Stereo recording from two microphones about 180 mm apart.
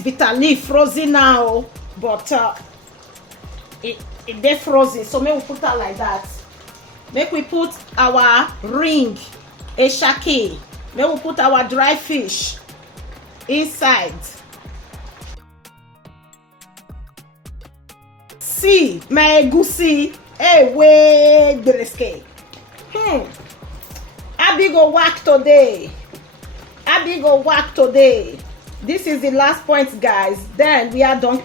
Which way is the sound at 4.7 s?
50° left (ahead or behind).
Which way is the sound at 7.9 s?
35° left (ahead or behind).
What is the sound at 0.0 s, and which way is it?
A woman's voice, 40° left (ahead or behind).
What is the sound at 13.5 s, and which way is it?
A woman's voice, 40° left (ahead or behind).